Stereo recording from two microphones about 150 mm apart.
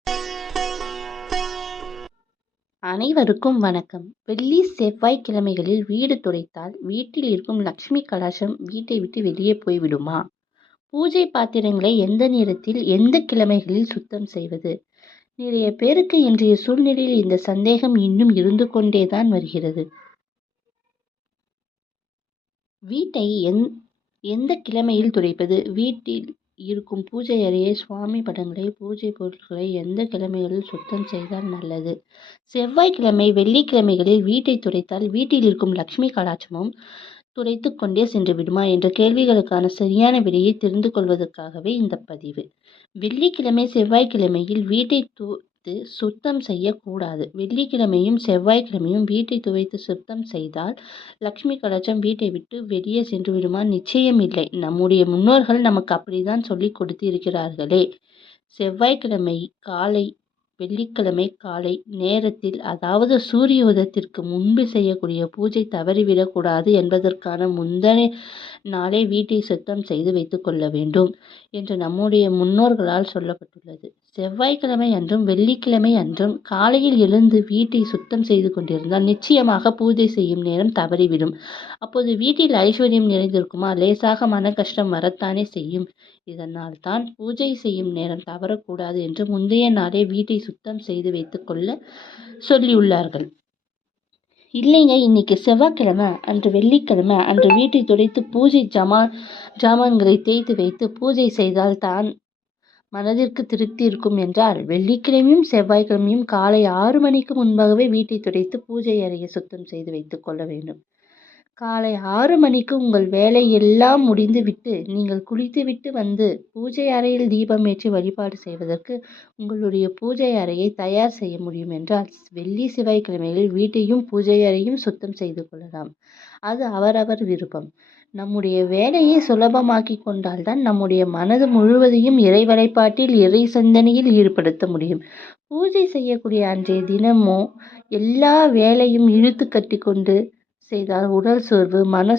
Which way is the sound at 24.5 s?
35° left (ahead or behind).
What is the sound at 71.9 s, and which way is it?
A woman's voice, 20° left (ahead or behind).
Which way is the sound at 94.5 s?
50° left (ahead or behind).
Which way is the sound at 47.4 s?
35° left (ahead or behind).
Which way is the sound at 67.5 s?
20° left (ahead or behind).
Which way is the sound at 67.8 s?
35° left (ahead or behind).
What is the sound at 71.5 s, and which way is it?
A woman's voice, 30° left (ahead or behind).